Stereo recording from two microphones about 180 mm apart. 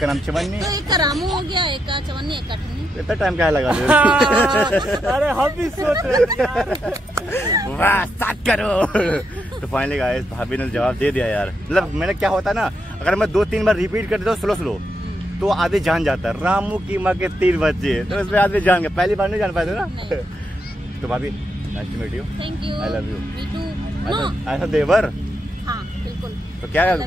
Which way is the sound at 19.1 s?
10° right (ahead or behind).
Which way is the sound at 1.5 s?
25° right (ahead or behind).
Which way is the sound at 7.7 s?
10° left (ahead or behind).